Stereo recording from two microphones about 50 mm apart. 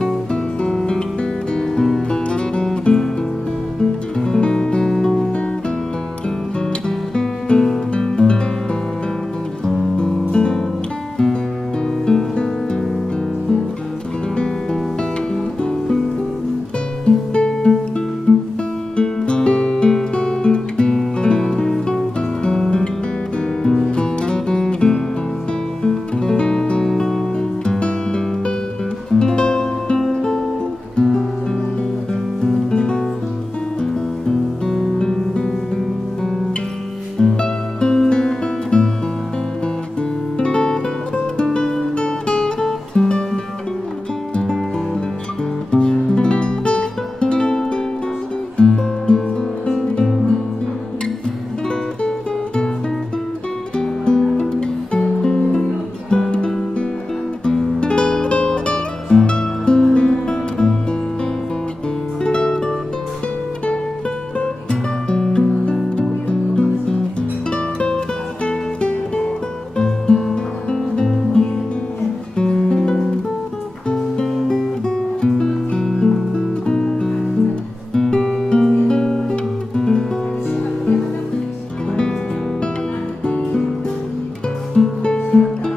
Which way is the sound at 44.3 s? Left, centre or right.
Centre.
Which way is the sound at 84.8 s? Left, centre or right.
Centre.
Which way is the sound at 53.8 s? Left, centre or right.
Centre.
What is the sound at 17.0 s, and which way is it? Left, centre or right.
Music, centre.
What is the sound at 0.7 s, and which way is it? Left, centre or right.
Music, centre.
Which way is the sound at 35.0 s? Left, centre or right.
Centre.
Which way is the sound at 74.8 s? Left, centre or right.
Centre.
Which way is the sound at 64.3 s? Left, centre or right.
Left.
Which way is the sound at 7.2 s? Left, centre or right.
Centre.